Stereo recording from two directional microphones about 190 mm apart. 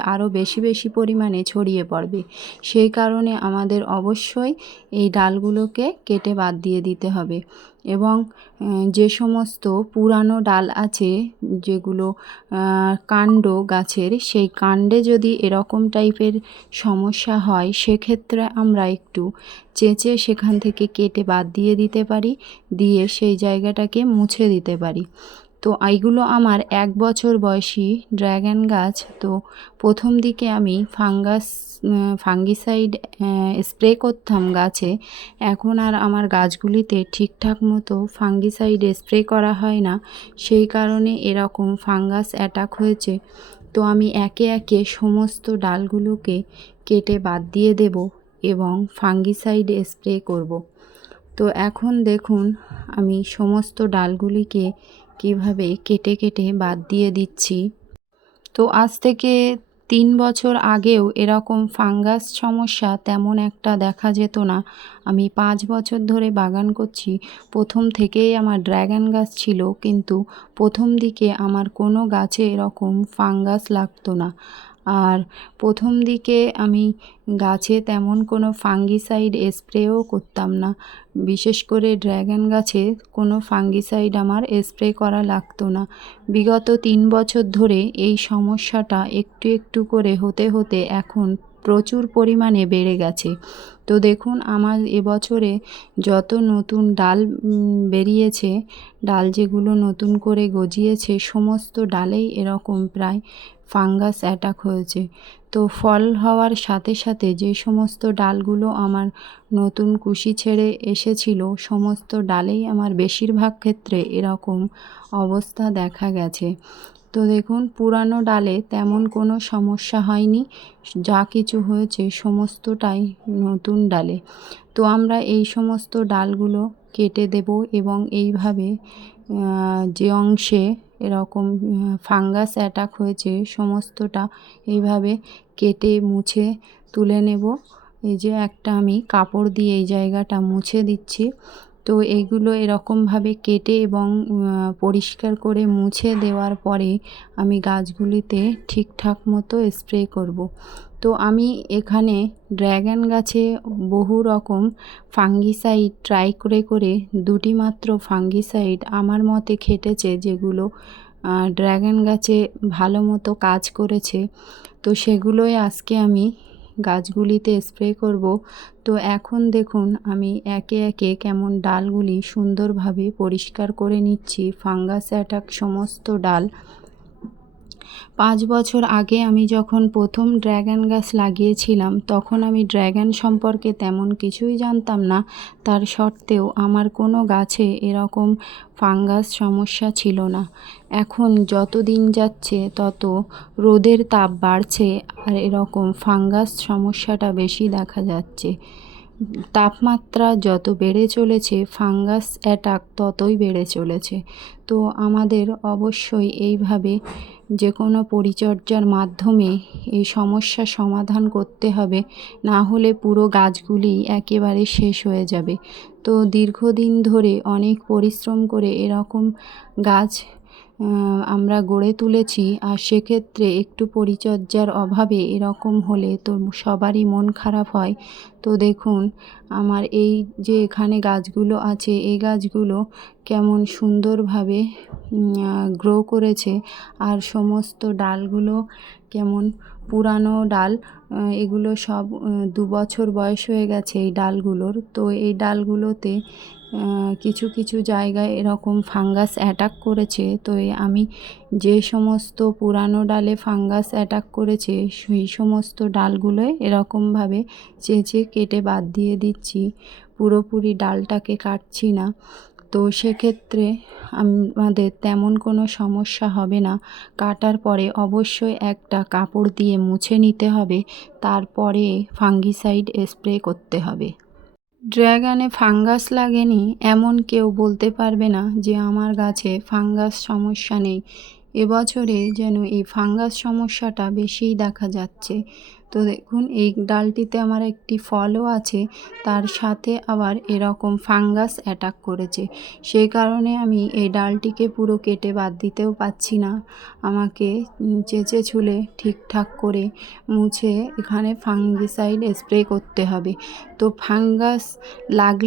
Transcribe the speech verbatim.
আরও বেশি বেশি পরিমাণে ছড়িয়ে পড়বে। সেই কারণে আমাদের অবশ্যই এই ডালগুলোকে কেটে বাদ দিয়ে দিতে হবে এবং যে সমস্ত পুরানো ডাল আছে যেগুলো কাণ্ড গাছের, সেই কাণ্ডে যদি এরকম টাইপের সমস্যা হয় সেক্ষেত্রে আমরা একটু চেঁচে সেখান থেকে কেটে বাদ দিয়ে দিতে পারি, দিয়ে সেই জায়গাটাকে মুছে দিতে পারি। তো এইগুলো আমার এক বছর বয়সী ড্রাগন গাছ। তো প্রথম দিকে আমি ফাঙ্গাস ফাঙ্গিসাইড স্প্রে করতাম গাছে, এখন আর আমার গাছগুলিতে ঠিকঠাক মতো ফাঙ্গিসাইড স্প্রে করা হয় না, সেই কারণে এরকম ফাঙ্গাস অ্যাটাক হয়েছে। তো আমি একে একে সমস্ত ডালগুলোকে কেটে বাদ দিয়ে দেব এবং ফাঙ্গিসাইড স্প্রে করব। তো এখন দেখুন আমি সমস্ত ডালগুলিকে কিভাবে কেটে কেটে বাদ দিয়ে দিচ্ছি। তো আজ থেকে তিন বছর আগেও এরকম ফাঙ্গাস সমস্যা তেমন একটা দেখা যেত না। আমি পাঁচ বছর ধরে বাগান করছি, প্রথম থেকেই আমার ড্রাগন গাছ ছিল, কিন্তু প্রথম দিকে আমার কোনো গাছে এরকম ফাঙ্গাস লাগতো না। আর প্রথম দিকে আমি গাছে তেমন কোনো ফাঙ্গিসাইড স্প্রেও করতাম না, বিশেষ করে ড্রাগন গাছে কোনো ফাঙ্গিসাইড আমার স্প্রে করা লাগতো না। বিগত তিন বছর ধরে এই সমস্যাটা একটু একটু করে হতে হতে এখন প্রচুর পরিমাণে বেড়ে গেছে। তো দেখুন আমার এবছরে যত নতুন ডাল বেরিয়েছে, ডাল যেগুলো নতুন করে গজিয়েছে, সমস্ত ডালেই এরকম প্রায় ফাঙ্গাস অ্যাটাক হয়েছে। তো ফল হওয়ার সাথে সাথে যে সমস্ত ডালগুলো আমার নতুন কুশি ছেড়ে এসেছিল, সমস্ত ডালেই আমার বেশিরভাগ ক্ষেত্রে এরকম অবস্থা দেখা গেছে। তো দেখুন পুরানো ডালে তেমন কোনো সমস্যা হয়নি, যা কিছু হয়েছে সমস্তটাই নতুন ডালে। তো আমরা এই সমস্ত ডালগুলো কেটে দেব এবং এইভাবে যে অংশে এরকম ফাঙ্গাস অ্যাটাক হয়েছে সমস্তটা এইভাবে কেটে মুছে তুলে নেব। এই যে একটা আমি কাপড় দিয়ে এই জায়গাটা মুছে দিচ্ছি। তো এইগুলো এরকমভাবে কেটে এবং পরিষ্কার করে মুছে দেওয়ার পরে আমি গাছগুলিতে ঠিকঠাক মতো স্প্রে করব। তো আমি এখানে ড্রাগন গাছে বহু রকম ফাঙ্গিসাইড ট্রাই করে করে দুটি মাত্র ফাঙ্গিসাইড আমার মতে খেটেছে, যেগুলো ড্রাগন গাছে ভালো মতো কাজ করেছে। তো সেগুলোই আজকে আমি গাছগুলিতে স্প্রে করব। তো এখন দেখুন আমি একে একে কেমন ডালগুলি সুন্দরভাবে পরিষ্কার করে নিচ্ছি, ফাঙ্গাস অ্যাটাক সমস্ত ডাল। পাঁচ বছর আগে আমি যখন প্রথম ড্রাগন গাছ লাগিয়েছিলাম তখন আমি ড্রাগন সম্পর্কে তেমন কিছুই জানতাম না। তার সত্ত্বেও আমার কোনো গাছে এরকম ফাঙ্গাস সমস্যা ছিল না। এখন যত দিন যাচ্ছে তত রোদের তাপ বাড়ছে আর এরকম ফাঙ্গাস সমস্যাটা বেশি দেখা যাচ্ছে। তাপমাত্রা যত বেড়ে চলেছে ফাঙ্গাস অ্যাটাক ততই বেড়ে চলেছে। তো আমাদের অবশ্যই এইভাবে যে কোনো পরিচর্যার মাধ্যমে এই সমস্যা সমাধান করতে হবে, না হলে পুরো গাছগুলি একেবারে শেষ হয়ে যাবে। তো দীর্ঘদিন ধরে অনেক পরিশ্রম করে এরকম গাছ আমরা গড়ে তুলেছি, আর সেক্ষেত্রে একটু পরিচর্যার অভাবে এরকম হলে তো সবারই মন খারাপ হয়। তো দেখুন আমার এই যে এখানে গাছগুলো আছে এই গাছগুলো কেমন সুন্দরভাবে গ্রো করেছে, আর সমস্ত ডালগুলো কেমন পুরানো ডাল, এগুলো সব দু বছর বয়স হয়ে গেছে এই ডালগুলোর। তো এই ডালগুলোতে কিছু কিছু জায়গায় এরকম ফাঙ্গাস অ্যাটাক করেছে। তো আমি যে সমস্ত পুরানো ডালে ফাঙ্গাস অ্যাটাক করেছে সেই সমস্ত ডালগুলোয় এরকমভাবে চেঁচে কেটে বাদ দিয়ে দিচ্ছি, পুরোপুরি ডালটাকে কাটছি না। তো সেক্ষেত্রে আমাদের তেমন কোনো সমস্যা হবে না। কাটার পরে অবশ্যই একটা কাপড় দিয়ে মুছে নিতে হবে, তারপরে ফাঙ্গিসাইড স্প্রে করতে হবে। ড্রাগনে ফাঙ্গাস লাগেনি এমন কেউ বলতে পারবে না যে আমার গাছে ফাঙ্গাস সমস্যা নেই। এবছরে যেন এই ফাঙ্গাস সমস্যাটা বেশিই দেখা যাচ্ছে। তো দেখুন এই ডালটিতে আমার একটি ফলও আছে, তার সাথে আবার এরকম ফাঙ্গাস অ্যাটাক করেছে। সেই কারণে আমি এই ডালটিকে পুরো কেটে বাদ দিতেও পাচ্ছি না, আমাকে চেঁচে ছুলে ঠিকঠাক করে মুছে এখানে ফাঙ্গিসাইড স্প্রে করতে হবে। তো ফাঙ্গাস লাগলে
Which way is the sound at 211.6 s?
25° right (ahead or behind).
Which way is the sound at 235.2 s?
25° right (ahead or behind).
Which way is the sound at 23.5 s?
30° right (ahead or behind).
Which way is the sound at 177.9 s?
25° right (ahead or behind).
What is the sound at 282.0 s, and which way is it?
A woman's voice, 25° right (ahead or behind).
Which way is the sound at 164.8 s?
25° right (ahead or behind).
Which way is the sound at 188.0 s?
30° right (ahead or behind).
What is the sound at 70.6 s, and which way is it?
Speech, 25° right (ahead or behind).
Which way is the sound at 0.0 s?
25° right (ahead or behind).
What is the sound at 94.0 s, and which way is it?
Speech, 25° right (ahead or behind).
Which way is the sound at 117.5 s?
15° right (ahead or behind).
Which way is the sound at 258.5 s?
25° right (ahead or behind).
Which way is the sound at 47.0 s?
20° right (ahead or behind).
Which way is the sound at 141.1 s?
25° right (ahead or behind).